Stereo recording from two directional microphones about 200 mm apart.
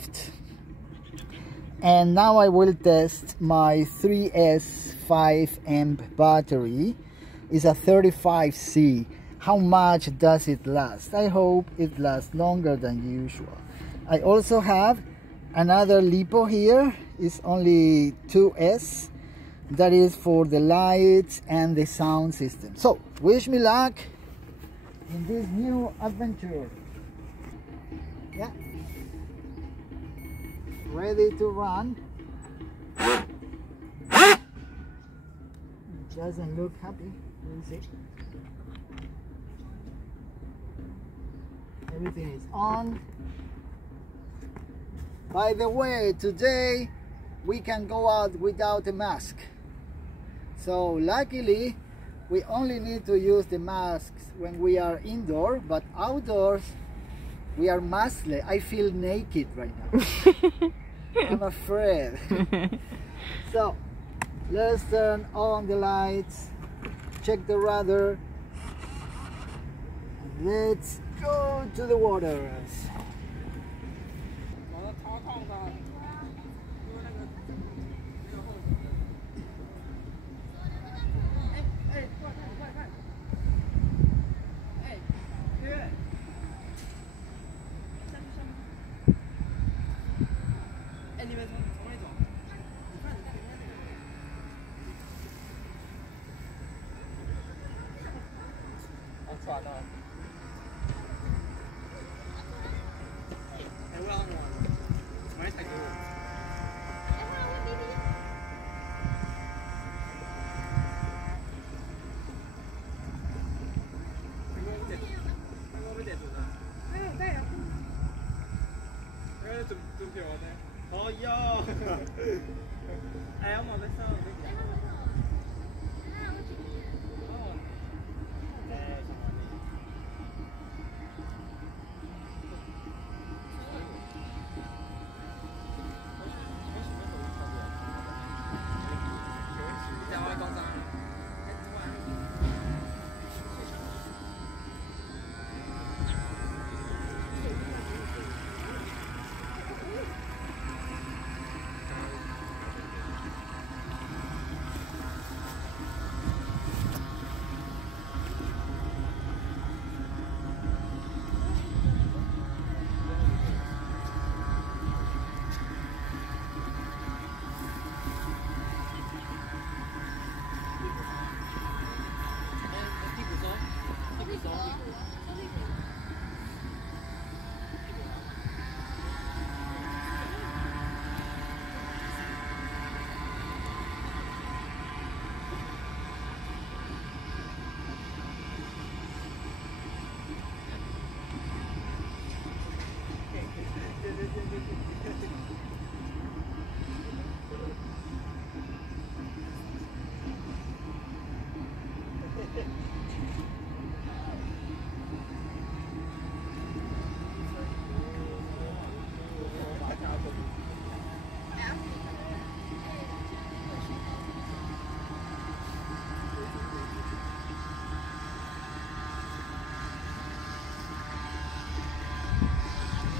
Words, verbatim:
And now I will test my three S five amp battery. It's a thirty-five C. How much does it last? I hope it lasts longer than usual. I also have another LiPo here. It's only two S. That is for the lights and the sound system. So, wish me luck in this new adventure. Yeah. Ready to run. It doesn't look happy. Is it? Everything is on. By the way, today we can go out without a mask. So luckily we only need to use the masks when we are indoor, but outdoors we are maskless. I feel naked right now. I'm afraid. So let's turn on the lights, check the rudder, and let's go to the waters.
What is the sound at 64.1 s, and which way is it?
Speech, 5° left (ahead or behind).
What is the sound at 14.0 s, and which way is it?
Speech, 5° right (ahead or behind).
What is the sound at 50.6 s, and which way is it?
Speech, 5° right (ahead or behind).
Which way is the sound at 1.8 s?
5° right (ahead or behind).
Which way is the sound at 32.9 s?
10° left (ahead or behind).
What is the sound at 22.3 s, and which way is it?
Speech, 10° right (ahead or behind).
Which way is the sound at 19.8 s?
10° right (ahead or behind).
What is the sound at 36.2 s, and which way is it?
Speech, centre (ahead or behind).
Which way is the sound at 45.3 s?
5° left (ahead or behind).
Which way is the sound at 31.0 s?
5° right (ahead or behind).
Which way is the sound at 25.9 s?
Centre (ahead or behind).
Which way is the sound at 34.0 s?
5° left (ahead or behind).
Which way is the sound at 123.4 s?
50° left (ahead or behind).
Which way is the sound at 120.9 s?
55° left (ahead or behind).